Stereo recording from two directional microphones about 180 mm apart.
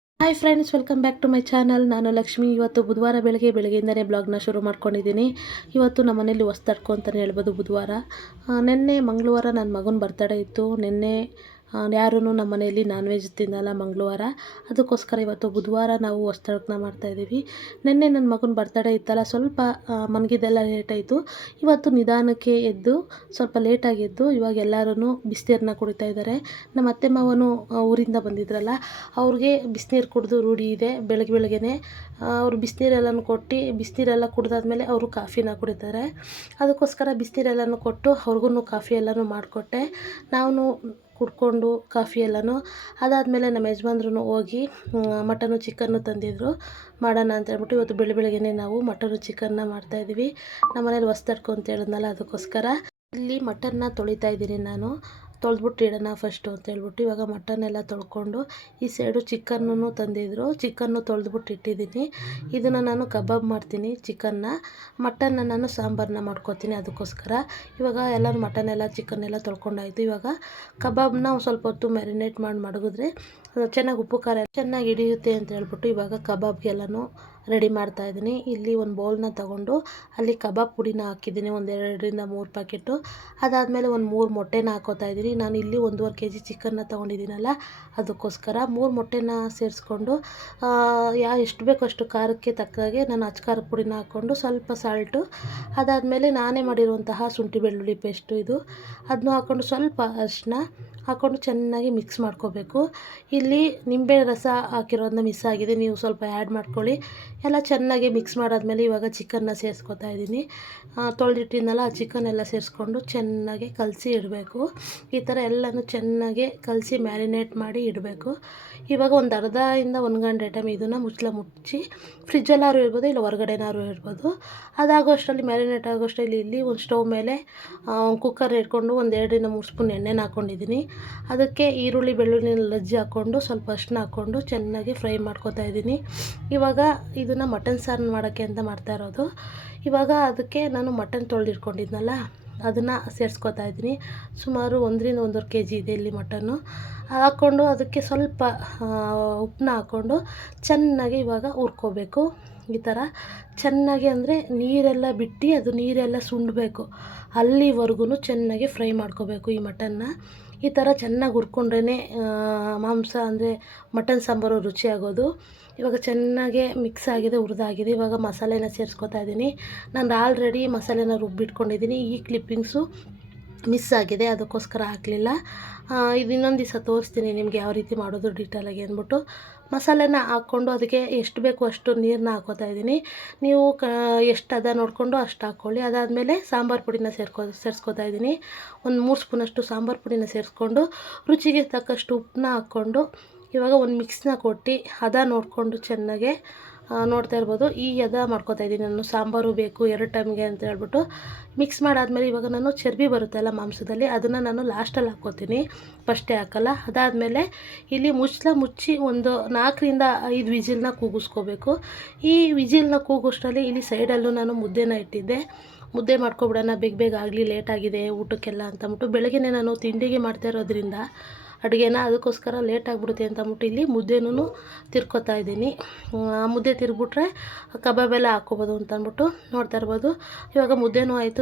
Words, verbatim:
Hi friends, welcome back to my channel. ನಾನು ಲಕ್ಷ್ಮಿ. ಇವತ್ತು ಬುಧವಾರ ಬೆಳಗ್ಗೆ ಬೆಳಗ್ಗೆಯಿಂದನೇ ಬ್ಲಾಗ್ನ ಶುರು ಮಾಡ್ಕೊಂಡಿದ್ದೀನಿ. ಇವತ್ತು ನಮ್ಮ ಮನೇಲಿ ಹೊಸ್ದಡ್ಕೊ ಅಂತಲೇ ಹೇಳ್ಬೋದು. ಬುಧವಾರ ನಿನ್ನೆ ಮಂಗಳವಾರ ನನ್ನ ಮಗನ ಬರ್ತಡೇ ಇತ್ತು. ನಿನ್ನೆ ಯಾರೂ ನಮ್ಮ ಮನೆಯಲ್ಲಿ ನಾನ್ ವೆಜ್ ತಿನ್ನಲ್ಲ ಮಂಗಳವಾರ, ಅದಕ್ಕೋಸ್ಕರ ಇವತ್ತು ಬುಧವಾರ ನಾವು ಹೊಸ್ದಡ್ಕನ ಮಾಡ್ತಾಯಿದ್ದೀವಿ. ನಿನ್ನೆ ನನ್ನ ಮಗನ ಬರ್ತಡೇ ಇತ್ತಲ್ಲ, ಸ್ವಲ್ಪ ಮನಗಿದ್ದೆಲ್ಲ ಲೇಟಾಯಿತು. ಇವತ್ತು ನಿಧಾನಕ್ಕೆ ಎದ್ದು ಸ್ವಲ್ಪ ಲೇಟಾಗಿ ಎದ್ದು ಇವಾಗ ಎಲ್ಲರೂ ಬಿಸಿನೀರನ್ನ ಕುಡಿತಾ ಇದ್ದಾರೆ. ನಮ್ಮ ಅತ್ತೆ ಮಾವನು ಊರಿಂದ ಬಂದಿದ್ರಲ್ಲ, ಅವ್ರಿಗೆ ಬಿಸಿನೀರು ಕುಡಿದು ರೂಢಿ ಇದೆ. ಬೆಳಗ್ಗೆ ಬೆಳಗ್ಗೆನೇ ಅವರು ಬಿಸಿನೀರೆಲ್ಲನೂ ಕೊಟ್ಟು ಬಿಸಿನೀರೆಲ್ಲ ಕುಡಿದಾದ್ಮೇಲೆ ಅವರು ಕಾಫಿನ ಕುಡಿತಾರೆ. ಅದಕ್ಕೋಸ್ಕರ ಬಿಸಿನೀರೆಲ್ಲನೂ ಕೊಟ್ಟು ಅವ್ರಿಗೂ ಕಾಫಿ ಎಲ್ಲನೂ ಮಾಡಿಕೊಟ್ಟೆ. ನಾವು ಕುಡ್ಕೊಂಡು ಕಾಫಿ ಎಲ್ಲನೂ ಅದಾದಮೇಲೆ ನಮ್ಮ ಯಜಮಾನ್ರು ಹೋಗಿ ಮಟನು ಚಿಕನ್ನು ತಂದಿದ್ರು, ಮಾಡೋಣ ಅಂತ ಹೇಳ್ಬಿಟ್ಟು ಇವತ್ತು ಬೆಳ ಬೆಳಗ್ಗೆನೇ ನಾವು ಮಟನು ಚಿಕನ್ನ ಮಾಡ್ತಾಯಿದ್ದೀವಿ. ನಮ್ಮ ಮನೇಲಿ ಹೊಸ್ದಡ್ಕೊ ಅಂತ ಹೇಳಿದ್ನಲ್ಲ, ಅದಕ್ಕೋಸ್ಕರ ಇಲ್ಲಿ ಮಟನ್ನ ತೊಳಿತಾ ಇದ್ದೀನಿ. ನಾನು ತೊಳೆದ್ಬಿಟ್ಟು ಇಡೋಣ ಫಸ್ಟು ಅಂತ ಹೇಳ್ಬಿಟ್ಟು ಇವಾಗ ಮಟನ್ನೆಲ್ಲ ತೊಳ್ಕೊಂಡು ಈ ಸೈಡು ಚಿಕನ್ನು ತಂದಿದ್ರು, ಚಿಕನ್ನು ತೊಳೆದ್ಬಿಟ್ಟು ಇಟ್ಟಿದ್ದೀನಿ. ಇದನ್ನು ನಾನು ಕಬಾಬ್ ಮಾಡ್ತೀನಿ. ಚಿಕನ್ನ ಮಟನ್ನ ನಾನು ಸಾಂಬಾರನ್ನ ಮಾಡ್ಕೊತೀನಿ. ಅದಕ್ಕೋಸ್ಕರ ಇವಾಗ ಎಲ್ಲ ಮಟನ್ನೆಲ್ಲ ಚಿಕನ್ನೆಲ್ಲ ತೊಳ್ಕೊಂಡಾಯಿತು. ಇವಾಗ ಕಬಾಬ್ನ ಸ್ವಲ್ಪ ಹೊತ್ತು ಮ್ಯಾರಿನೇಟ್ ಮಾಡಿ ಮಡಗಿದ್ರೆ ಚೆನ್ನಾಗಿ ಉಪ್ಪು ಖಾರ ಚೆನ್ನಾಗಿ ಹಿಡಿಯುತ್ತೆ ಅಂತ ಹೇಳ್ಬಿಟ್ಟು ಇವಾಗ ಕಬಾಬ್ಗೆಲ್ಲನೂ ರೆಡಿ ಮಾಡ್ತಾಯಿದ್ದೀನಿ. ಇಲ್ಲಿ ಒಂದು ಬೌಲ್ನ ತೊಗೊಂಡು ಅಲ್ಲಿ ಕಬಾಬ್ ಪುಡಿನ ಹಾಕಿದ್ದೀನಿ, ಒಂದು ಎರಡರಿಂದ ಮೂರು ಪ್ಯಾಕೆಟು. ಅದಾದಮೇಲೆ ಒಂದು ಮೂರು ಮೊಟ್ಟೆನ ಹಾಕೋತಾ ಇದ್ದೀನಿ. ನಾನು ಇಲ್ಲಿ ಒಂದೂವರೆ ಕೆ ಜಿ ಚಿಕನ್ನ ತೊಗೊಂಡಿದ್ದೀನಲ್ಲ, ಅದಕ್ಕೋಸ್ಕರ ಮೂರು ಮೊಟ್ಟೆನ ಸೇರಿಸ್ಕೊಂಡು ಯಾ ಎಷ್ಟು ಬೇಕೋ ಅಷ್ಟು ಖಾರಕ್ಕೆ ತಕ್ಕಾಗೆ ನಾನು ಅಚ್ಚ ಖಾರದ ಪುಡಿನ ಹಾಕ್ಕೊಂಡು ಸ್ವಲ್ಪ ಸಾಲ್ಟು, ಅದಾದಮೇಲೆ ನಾನೇ ಮಾಡಿರುವಂತಹ ಶುಂಠಿ ಬೆಳ್ಳುಳ್ಳಿ ಪೇಸ್ಟು ಇದು, ಅದನ್ನು ಹಾಕ್ಕೊಂಡು ಸ್ವಲ್ಪ ಅರಿಶಿನ ಹಾಕ್ಕೊಂಡು ಚೆನ್ನಾಗಿ ಮಿಕ್ಸ್ ಮಾಡ್ಕೋಬೇಕು. ಇಲ್ಲಿ ನಿಂಬೆ ರಸ ಹಾಕಿರೋದನ್ನ ಮಿಸ್ ಆಗಿದೆ, ನೀವು ಸ್ವಲ್ಪ ಆ್ಯಡ್ ಮಾಡ್ಕೊಳ್ಳಿ. ಎಲ್ಲ ಚೆನ್ನಾಗಿ ಮಿಕ್ಸ್ ಮಾಡಾದ್ಮೇಲೆ ಇವಾಗ ಚಿಕನ್ನ ಸೇರಿಸ್ಕೊತಾ ಇದ್ದೀನಿ. ತೊಳೆದಿಟ್ಟಿದ್ನಲ್ಲ ಆ ಚಿಕನ್ ಎಲ್ಲ ಸೇರಿಸ್ಕೊಂಡು ಚೆನ್ನಾಗಿ ಕಲಸಿ ಇಡಬೇಕು. ಈ ಥರ ಎಲ್ಲನೂ ಚೆನ್ನಾಗಿ ಕಲಸಿ ಮ್ಯಾರಿನೇಟ್ ಮಾಡಿ ಇಡಬೇಕು. ಇವಾಗ ಒಂದು ಅರ್ಧದಿಂದ ಒಂದು ಗಂಟೆ ಟೈಮ್ ಇದನ್ನು ಮುಚ್ಚಲ ಮುಚ್ಚಿ ಫ್ರಿಜ್ಜಲ್ಲಾರು ಇರ್ಬೋದು, ಇಲ್ಲ ಹೊರಗಡೆನಾರು ಇರ್ಬೋದು. ಅದಾಗೋ ಅಷ್ಟರಲ್ಲಿ ಮ್ಯಾರಿನೇಟ್ ಆಗೋ ಅಷ್ಟರಲ್ಲಿ ಇಲ್ಲಿ ಒಂದು ಸ್ಟವ್ ಮೇಲೆ ಕುಕ್ಕರ್ ಇಟ್ಕೊಂಡು ಒಂದು ಎರಡರಿಂದ ಮೂರು ಸ್ಪೂನ್ ಎಣ್ಣೆನ ಹಾಕ್ಕೊಂಡಿದ್ದೀನಿ. ಅದಕ್ಕೆ ಈರುಳ್ಳಿ ಬೆಳ್ಳುಳ್ಳಿನ ಲಜ್ಜಿ ಹಾಕ್ಕೊಂಡು ಸ್ವಲ್ಪ ಅಷ್ಟನ್ನ ಹಾಕ್ಕೊಂಡು ಚೆನ್ನಾಗಿ ಫ್ರೈ ಮಾಡ್ಕೊತಾ ಇದ್ದೀನಿ. ಇವಾಗ ಇದನ್ನು ಮಟನ್ ಸಾರು ಮಾಡೋಕ್ಕೆ ಅಂತ ಮಾಡ್ತಾ ಇರೋದು. ಇವಾಗ ಅದಕ್ಕೆ ನಾನು ಮಟನ್ ತೊಳೆದಿಟ್ಕೊಂಡಿದ್ನಲ್ಲ ಅದನ್ನು ಸೇರಿಸ್ಕೊತಾ ಇದ್ದೀನಿ. ಸುಮಾರು ಒಂದರಿಂದ ಒಂದೂವರೆ ಕೆ ಜಿ ಇದೆ ಇಲ್ಲಿ ಮಟನ್ನು. ಹಾಕ್ಕೊಂಡು ಅದಕ್ಕೆ ಸ್ವಲ್ಪ ಉಪ್ಪನ್ನ ಹಾಕ್ಕೊಂಡು ಚೆನ್ನಾಗಿ ಇವಾಗ ಹುರ್ಕೋಬೇಕು. ಈ ಥರ ಚೆನ್ನಾಗಿ ಅಂದರೆ ನೀರೆಲ್ಲ ಬಿಟ್ಟು ಅದು ನೀರೆಲ್ಲ ಸುಂಡಬೇಕು, ಅಲ್ಲಿವರೆಗೂ ಚೆನ್ನಾಗಿ ಫ್ರೈ ಮಾಡ್ಕೋಬೇಕು ಈ ಮಟನ್ನ. ಈ ಥರ ಚೆನ್ನಾಗಿ ಹುರ್ಕೊಂಡ್ರೇ ಮಾಂಸ ಅಂದರೆ ಮಟನ್ ಸಾಂಬಾರು ರುಚಿಯಾಗೋದು. ಇವಾಗ ಚೆನ್ನಾಗೆ ಮಿಕ್ಸ್ ಆಗಿದೆ, ಹುರಿದಾಗಿದೆ. ಇವಾಗ ಮಸಾಲೆನ ಸೇರಿಸ್ಕೊತಾ ಇದ್ದೀನಿ. ನಾನು ಆಲ್ರೆಡಿ ಮಸಾಲೆನ ರುಬ್ಬಿಟ್ಕೊಂಡಿದ್ದೀನಿ. ಈ ಕ್ಲಿಪ್ಪಿಂಗ್ಸು ಮಿಸ್ ಆಗಿದೆ, ಅದಕ್ಕೋಸ್ಕರ ಹಾಕಲಿಲ್ಲ. ಇದು ಇನ್ನೊಂದು ದಿವಸ ತೋರಿಸ್ತೀನಿ ನಿಮಗೆ ಯಾವ ರೀತಿ ಮಾಡೋದು ಡೀಟೇಲಾಗಿ ಅಂದ್ಬಿಟ್ಟು. ಮಸಾಲೆನ ಹಾಕ್ಕೊಂಡು ಅದಕ್ಕೆ ಎಷ್ಟು ಬೇಕು ಅಷ್ಟು ನೀರನ್ನ ಹಾಕೋತಾ ಇದ್ದೀನಿ. ನೀವು ಕ ಎಷ್ಟು ಅದ ನೋಡಿಕೊಂಡು ಅಷ್ಟು ಹಾಕ್ಕೊಳ್ಳಿ. ಅದಾದಮೇಲೆ ಸಾಂಬಾರು ಪುಡಿನ ಸೇರ್ಕೊ ಸೇರಿಸ್ಕೊತಾ ಇದ್ದೀನಿ. ಒಂದು ಮೂರು ಸ್ಪೂನಷ್ಟು ಸಾಂಬಾರು ಪುಡಿನ ಸೇರಿಸ್ಕೊಂಡು ರುಚಿಗೆ ತಕ್ಕಷ್ಟು ಉಪ್ಪನ್ನ ಹಾಕ್ಕೊಂಡು ಇವಾಗ ಒಂದು ಮಿಕ್ಸ್ನ ಕೊಟ್ಟು ಹದ ನೋಡಿಕೊಂಡು ಚೆನ್ನಾಗೆ ನೋಡ್ತಾ ಇರ್ಬೋದು. ಈ ಹದ ಮಾಡ್ಕೊತಾ ಇದ್ದೀನಿ ನಾನು. ಸಾಂಬಾರು ಬೇಕು ಎರಡು ಟೈಮ್ಗೆ ಅಂತ ಹೇಳ್ಬಿಟ್ಟು ಮಿಕ್ಸ್ ಮಾಡಾದ್ಮೇಲೆ ಇವಾಗ ನಾನು ಚರ್ಬಿ ಬರುತ್ತಲ್ಲ ಮಾಂಸದಲ್ಲಿ, ಅದನ್ನು ನಾನು ಲಾಸ್ಟಲ್ಲಿ ಹಾಕ್ಕೋತೀನಿ, ಫಸ್ಟೇ ಹಾಕಲ್ಲ. ಅದಾದಮೇಲೆ ಇಲ್ಲಿ ಮುಚ್ಚಲ ಮುಚ್ಚಿ ಒಂದು ನಾಲ್ಕರಿಂದ ಐದು ವಿಜಿಲ್ನ ಕೂಗಿಸ್ಕೋಬೇಕು. ಈ ವಿಜಿಲ್ನ ಕೂಗೋಷ್ಟರಲ್ಲಿ ಇಲ್ಲಿ ಸೈಡಲ್ಲೂ ನಾನು ಮುದ್ದೆನ ಇಟ್ಟಿದ್ದೆ. ಮುದ್ದೆ ಮಾಡ್ಕೊಬಿಡೋಣ, ಬೇಗ ಬೇಗ ಆಗಲಿ, ಲೇಟಾಗಿದೆ ಊಟಕ್ಕೆಲ್ಲ ಅಂತಂದ್ಬಿಟ್ಟು ಬೆಳಗ್ಗೆನೇ ನಾನು ತಿಂಡಿಗೆ ಮಾಡ್ತಾ ಇರೋದ್ರಿಂದ ಅಡುಗೆನ, ಅದಕ್ಕೋಸ್ಕರ ಲೇಟ್ ಆಗಿಬಿಡುತ್ತೆ ಅಂತಂದ್ಬಿಟ್ಟು ಇಲ್ಲಿ ಮುದ್ದೆನೂ ತಿರ್ಕೋತಾ ಇದ್ದೀನಿ. ಮುದ್ದೆ ತಿರ್ಬಿಟ್ರೆ ಕಬಾಬೆಲ್ಲ ಹಾಕ್ಕೋಬೋದು ಅಂತ ಅಂದ್ಬಿಟ್ಟು ನೋಡ್ತಾ ಇರ್ಬೋದು. ಇವಾಗ ಮುದ್ದೆನೂ ಆಯಿತು.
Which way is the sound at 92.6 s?
15° right (ahead or behind).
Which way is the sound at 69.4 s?
15° right (ahead or behind).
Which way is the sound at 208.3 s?
10° right (ahead or behind).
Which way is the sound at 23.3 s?
20° right (ahead or behind).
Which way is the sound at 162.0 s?
10° right (ahead or behind).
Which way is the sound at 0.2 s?
25° right (ahead or behind).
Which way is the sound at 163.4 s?
10° right (ahead or behind).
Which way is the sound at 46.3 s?
20° right (ahead or behind).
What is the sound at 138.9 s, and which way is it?
A woman's voice, 15° right (ahead or behind).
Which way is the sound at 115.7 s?
15° right (ahead or behind).